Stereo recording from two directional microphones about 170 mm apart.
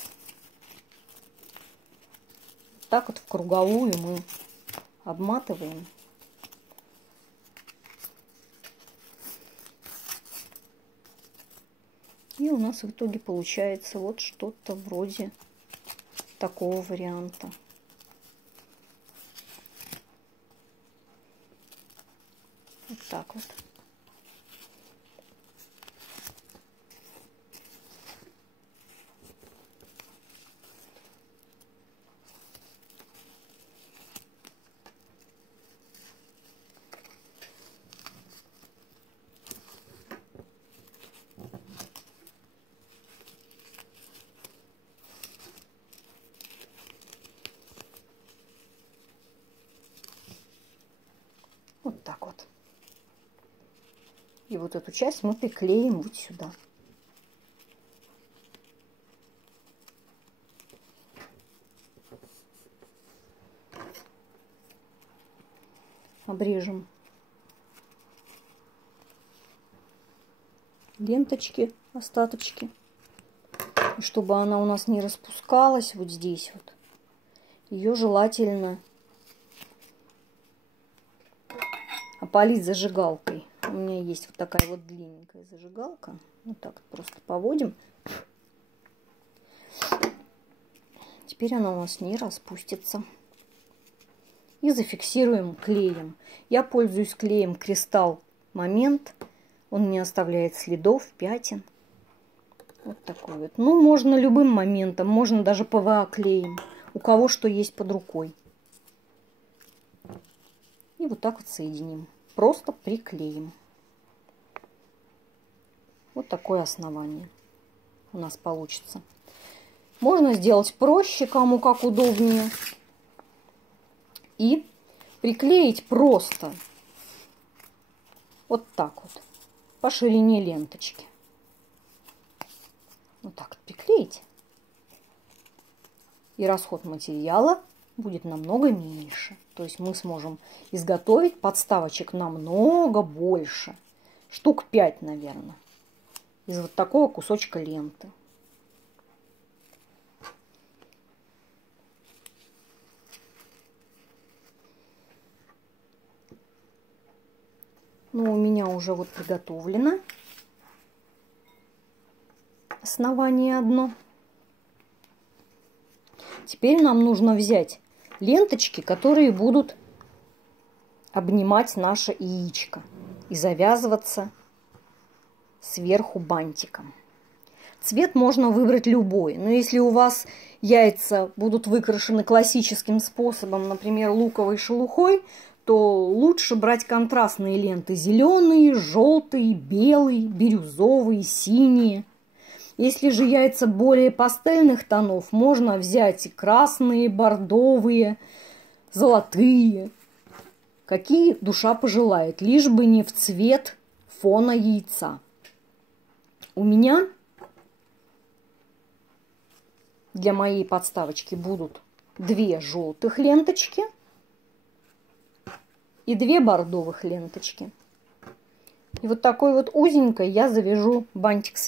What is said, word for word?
Так вот в круговую мы обматываем. И у нас в итоге получается вот что-то вроде такого варианта. Вот так вот. Вот так вот. И вот эту часть мы приклеим вот сюда. Обрежем ленточки, остаточки. И чтобы она у нас не распускалась вот здесь вот, ее желательно опалить зажигалкой. У меня есть вот такая вот длинненькая зажигалка. Вот так просто поводим. Теперь она у нас не распустится. И зафиксируем клеем. Я пользуюсь клеем Кристалл Момент. Он не оставляет следов, пятен. Вот такой вот. Ну, можно любым моментом. Можно даже пэ вэ а клеем. У кого что есть под рукой. И вот так вот соединим. Просто приклеим. Вот такое основание у нас получится. Можно сделать проще, кому как удобнее. И приклеить просто вот так вот по ширине ленточки. Вот так вот приклеить. И расход материала будет намного меньше. То есть мы сможем изготовить подставочек намного больше. Штук пять, наверное. Из вот такого кусочка ленты. Ну, у меня уже вот приготовлено основание одно. Теперь нам нужно взять ленточки, которые будут обнимать наше яичко и завязываться сверху бантиком. Цвет можно выбрать любой, но если у вас яйца будут выкрашены классическим способом, например, луковой шелухой, то лучше брать контрастные ленты: зеленые, желтые, белые, бирюзовые, синие. Если же яйца более пастельных тонов, можно взять красные, бордовые, золотые. Какие душа пожелает, лишь бы не в цвет фона яйца. У меня для моей подставочки будут две желтых ленточки и две бордовых ленточки. И вот такой вот узенькой я завяжу бантик.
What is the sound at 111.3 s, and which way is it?
A woman's voice, 25° left (ahead or behind).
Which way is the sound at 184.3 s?
15° left (ahead or behind).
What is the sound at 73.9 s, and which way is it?
Speech, 25° left (ahead or behind).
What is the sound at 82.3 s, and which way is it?
Speech, 20° left (ahead or behind).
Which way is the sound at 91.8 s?
25° left (ahead or behind).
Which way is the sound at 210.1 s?
20° left (ahead or behind).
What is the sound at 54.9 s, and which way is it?
Speech, 20° left (ahead or behind).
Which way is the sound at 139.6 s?
25° left (ahead or behind).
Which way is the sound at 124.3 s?
25° left (ahead or behind).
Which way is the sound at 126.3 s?
40° left (ahead or behind).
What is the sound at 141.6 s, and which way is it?
Speech, 20° left (ahead or behind).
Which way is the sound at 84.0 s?
25° left (ahead or behind).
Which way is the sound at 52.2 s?
10° right (ahead or behind).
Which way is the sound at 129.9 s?
20° left (ahead or behind).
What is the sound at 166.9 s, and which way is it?
Speech, 25° left (ahead or behind).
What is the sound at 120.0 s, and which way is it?
Speech, 30° right (ahead or behind).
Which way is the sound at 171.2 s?
20° left (ahead or behind).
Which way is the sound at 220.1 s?
20° left (ahead or behind).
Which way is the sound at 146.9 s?
15° left (ahead or behind).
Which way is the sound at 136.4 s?
20° left (ahead or behind).